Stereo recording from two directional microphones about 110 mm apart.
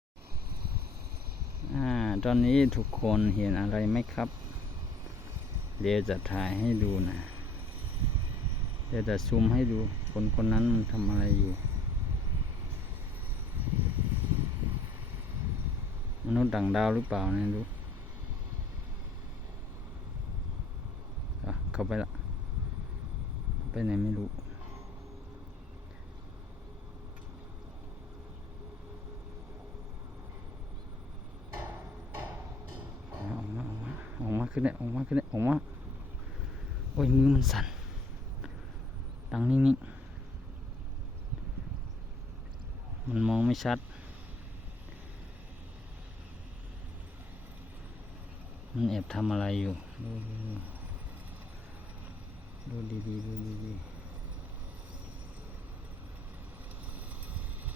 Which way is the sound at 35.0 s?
10° right (ahead or behind).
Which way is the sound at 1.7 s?
5° left (ahead or behind).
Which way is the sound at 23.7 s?
10° right (ahead or behind).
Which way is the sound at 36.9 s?
5° right (ahead or behind).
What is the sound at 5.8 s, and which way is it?
Speech, 5° left (ahead or behind).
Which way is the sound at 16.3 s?
5° right (ahead or behind).